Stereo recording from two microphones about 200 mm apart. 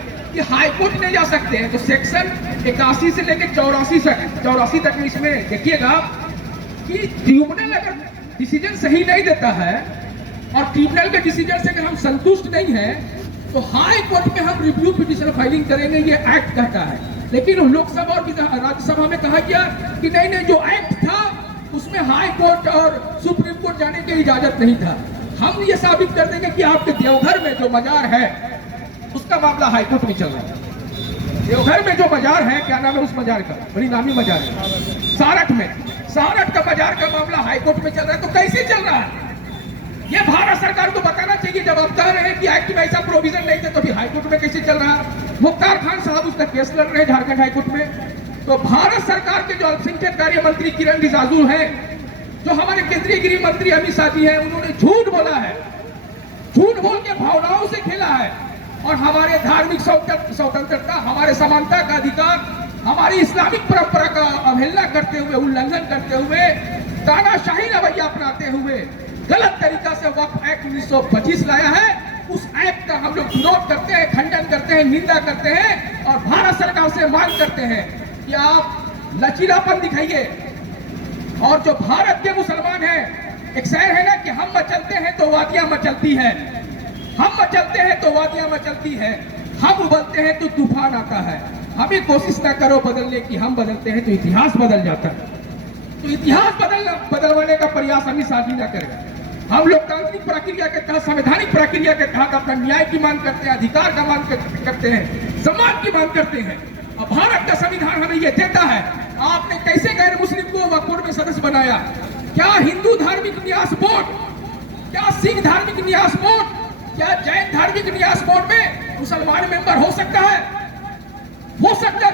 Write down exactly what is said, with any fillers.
कि हाईकोर्ट में जा सकते हैं। तो सेक्शन इक्यासी से लेकर चौरासी तक चौरासी तक इसमें देखिएगा कि ट्रिब्यूनल अगर डिसीजन सही नहीं देता है और ट्रिब्यूनल के डिसीजन से अगर हम संतुष्ट नहीं है तो हाई कोर्ट में हम रिव्यू पिटीशन फाइलिंग करेंगे, ये एक्ट कहता है। लेकिन लोकसभा और राज्यसभा में कहा गया कि नहीं नहीं जो एक्ट था उसमें हाई कोर्ट और सुप्रीम कोर्ट जाने की इजाजत नहीं था। हम ये साबित कर देंगे कि आपके देवघर में जो मजार है उसका मामला हाई कोर्ट में चल रहा है। देवघर में जो मजार है, क्या नाम है उस मजार का, बड़ी नामी मजार है, सारठ में, सारठ का मजार का मामला हाई कोर्ट में चल रहा है। तो कैसे चल रहा है ये भारत सरकार को बताना चाहिए। जब आप कह रहे हैं कि एक्ट में ऐसा प्रोविजन नहीं था तो फिर हाईकोर्ट में कैसे चल रहा है। मुख्तार खान साहब उसका केस लड़ रहे हैं झारखंड हाईकोर्ट में। तो भारत सरकार के जो अल्पसंख्यक कार्य मंत्री किरण रिजिजू हैं, जो हमारे केंद्रीय गृह मंत्री अमित शाह जी हैं, उन्होंने झूठ बोला है, झूठ बोल के भावनाओं से खेला है और हमारे धार्मिक स्वतंत्रता, हमारे समानता का अधिकार, हमारी इस्लामिक परंपरा का अवहेलना करते हुए, उल्लंघन करते हुए, तानाशाही रवैया अपनाते हुए गलत तरीका से वक्फ एक्ट उन्नीस सौ पच्चीस लाया है। उस एक्ट का हम लोग विरोध करते हैं, खंडन करते हैं, निंदा करते हैं और भारत सरकार से मांग करते हैं कि आप लचीलापन दिखाइए। और जो भारत के मुसलमान हैं, एक शेर है ना कि हम मचलते हैं तो वादियां मचलती है, हम मचलते हैं तो वादियां मचलती है, हम उबलते हैं तो तूफान आता है। हमें कोशिश ना करो बदलने की, हम बदलते हैं तो इतिहास बदल जाता है। तो इतिहास बदल बदलवाने का प्रयास अमित शाह जी ना करें। हम लोकतांत्रिक प्रक्रिया के तहत, संवैधानिक प्रक्रिया के तहत अपना न्याय की मांग करते हैं, अधिकार का मांग करते हैं, सम्मान की मांग करते हैं। और भारत का संविधान हमें यह देता है। आपने कैसे गैर मुस्लिम को वक्फ बोर्ड में सदस्य बनाया? क्या हिंदू धार्मिक न्यास बोर्ड, क्या सिख धार्मिक न्यास बोर्ड, क्या जैन धार्मिक न्यास बोर्ड में मुसलमान मेंबर हो सकता है? हो सकता है।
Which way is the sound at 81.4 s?
60° left (ahead or behind).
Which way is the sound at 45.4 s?
60° left (ahead or behind).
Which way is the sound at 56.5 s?
55° left (ahead or behind).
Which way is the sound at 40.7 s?
65° left (ahead or behind).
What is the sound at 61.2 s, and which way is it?
A man's voice, 55° left (ahead or behind).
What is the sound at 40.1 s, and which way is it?
A man's voice, 65° left (ahead or behind).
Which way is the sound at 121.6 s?
55° left (ahead or behind).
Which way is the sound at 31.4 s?
60° left (ahead or behind).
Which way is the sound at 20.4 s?
55° left (ahead or behind).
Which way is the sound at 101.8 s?
65° left (ahead or behind).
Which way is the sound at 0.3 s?
60° left (ahead or behind).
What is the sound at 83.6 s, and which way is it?
A man's voice, 60° left (ahead or behind).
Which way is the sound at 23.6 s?
55° left (ahead or behind).